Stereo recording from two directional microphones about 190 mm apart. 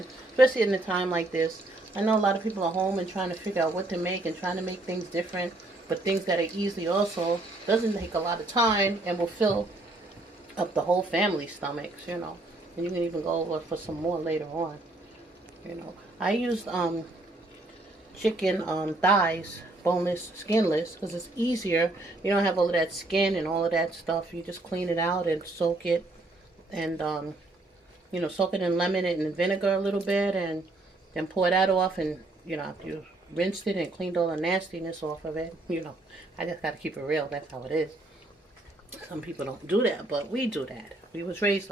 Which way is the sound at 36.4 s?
5° right (ahead or behind).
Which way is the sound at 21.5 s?
15° left (ahead or behind).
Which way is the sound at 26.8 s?
Centre (ahead or behind).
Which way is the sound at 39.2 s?
10° right (ahead or behind).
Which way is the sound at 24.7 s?
15° left (ahead or behind).